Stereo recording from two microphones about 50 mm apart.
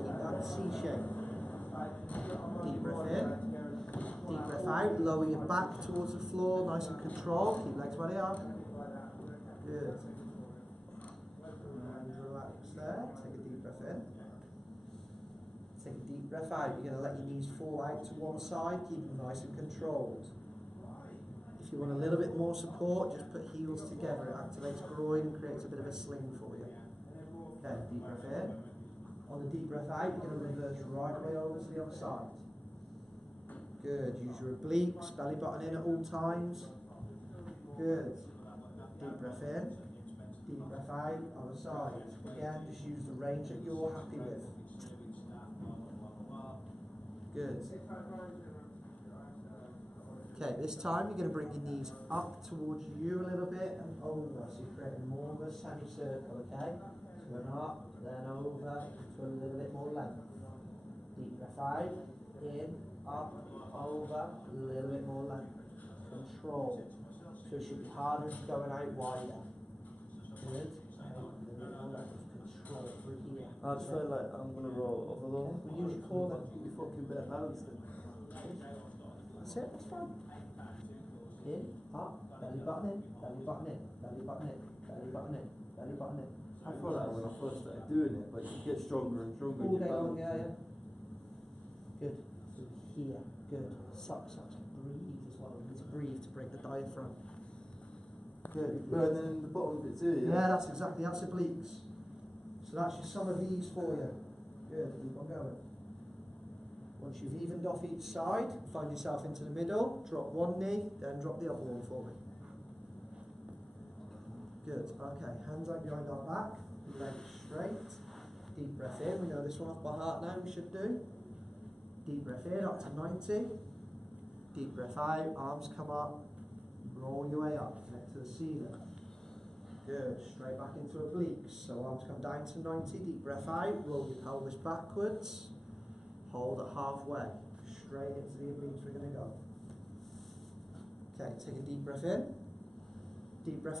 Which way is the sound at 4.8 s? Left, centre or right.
Centre.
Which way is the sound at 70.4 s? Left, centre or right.
Left.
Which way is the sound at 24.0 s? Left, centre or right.
Centre.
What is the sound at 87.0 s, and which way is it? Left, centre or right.
A man's voice, centre.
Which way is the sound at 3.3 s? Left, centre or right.
Left.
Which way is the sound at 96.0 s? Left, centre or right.
Centre.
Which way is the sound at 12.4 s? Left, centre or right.
Centre.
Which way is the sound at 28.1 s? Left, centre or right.
Centre.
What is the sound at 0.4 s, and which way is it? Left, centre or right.
A man's voice, centre.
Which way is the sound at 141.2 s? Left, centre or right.
Centre.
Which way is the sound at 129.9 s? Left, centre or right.
Centre.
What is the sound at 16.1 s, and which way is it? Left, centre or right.
Speech, centre.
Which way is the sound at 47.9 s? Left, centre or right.
Centre.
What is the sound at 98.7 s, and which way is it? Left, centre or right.
A man's voice, centre.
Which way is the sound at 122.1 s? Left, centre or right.
Centre.